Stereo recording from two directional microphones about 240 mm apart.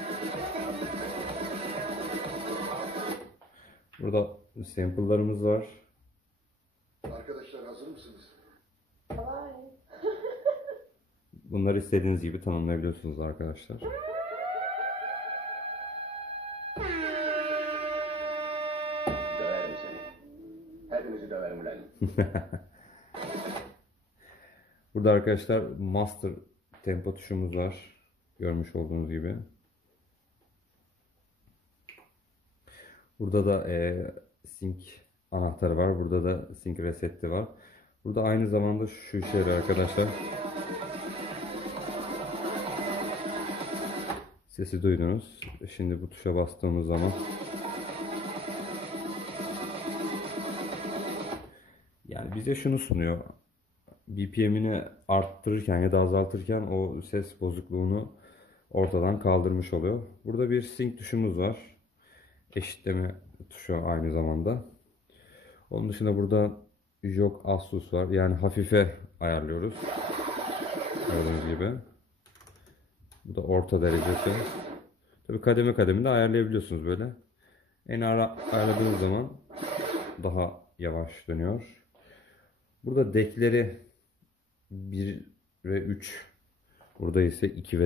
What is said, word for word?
Burada sample'larımız var. Arkadaşlar hazır mısınız? Bunları istediğiniz gibi tanımlayabiliyorsunuz arkadaşlar. Döverim seni. Hepinizi döverim ulan. Burada arkadaşlar master tempo tuşumuz var. Görmüş olduğunuz gibi. Burada da e, sync anahtarı var. Burada da sync reseti var. Burada aynı zamanda şu işe yarıyor arkadaşlar. Sesi duydunuz. Şimdi bu tuşa bastığımız zaman yani bize şunu sunuyor. B P M'ini arttırırken ya da azaltırken o ses bozukluğunu ortadan kaldırmış oluyor. Burada bir sync tuşumuz var. Eşitleme tuşu aynı zamanda. Onun dışında burada jog asus var. Yani hafife ayarlıyoruz. Gördüğünüz gibi. Bu da orta derecesi. Tabii kademe kademe de ayarlayabiliyorsunuz böyle. En ara ayarladığınız zaman daha yavaş dönüyor. Burada dekleri bir ve üç. Burada ise iki ve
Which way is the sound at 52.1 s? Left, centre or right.
Left.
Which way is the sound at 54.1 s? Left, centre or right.
Left.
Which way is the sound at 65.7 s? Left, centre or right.
Left.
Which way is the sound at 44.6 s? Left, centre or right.
Left.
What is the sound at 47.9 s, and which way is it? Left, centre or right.
Music, right.